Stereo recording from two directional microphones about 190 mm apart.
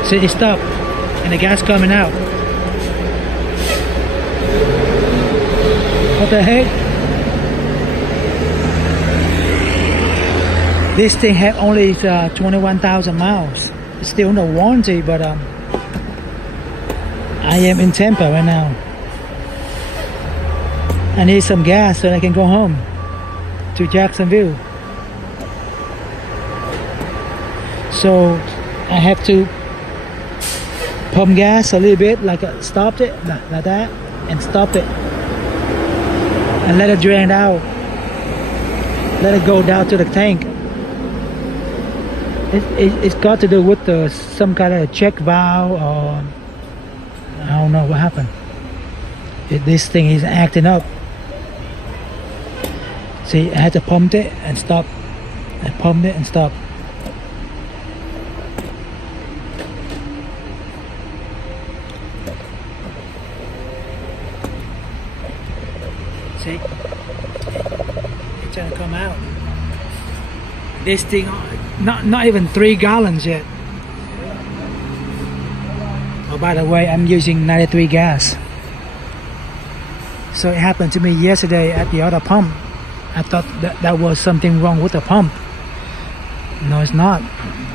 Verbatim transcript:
City stop and the gas coming out. What the heck? This thing had only uh, twenty-one thousand miles. It's still no warranty, but um, I am in Tampa right now. I need some gas so I can go home to Jacksonville. So I have to pump gas a little bit, like uh, stopped it, like that, and stopped it. And let it drain out. Let it go down to the tank. It, it, it's got to do with the, some kind of check valve, or I don't know what happened. It, this thing is acting up. See, I had to pump it and stop. I pumped it and stop. See, it's gonna come out. This thing, not not even three gallons yet. Oh, by the way, I'm using ninety-three gas. So it happened to me yesterday at the other pump. I thought that that was something wrong with the pump. No, it's not.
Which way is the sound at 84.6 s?
25° right (ahead or behind).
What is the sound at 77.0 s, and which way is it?
Speech, 5° left (ahead or behind).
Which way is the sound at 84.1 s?
10° left (ahead or behind).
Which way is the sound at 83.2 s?
15° right (ahead or behind).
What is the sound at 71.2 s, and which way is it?
Speech, 5° left (ahead or behind).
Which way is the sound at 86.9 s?
10° right (ahead or behind).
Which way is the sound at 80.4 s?
15° left (ahead or behind).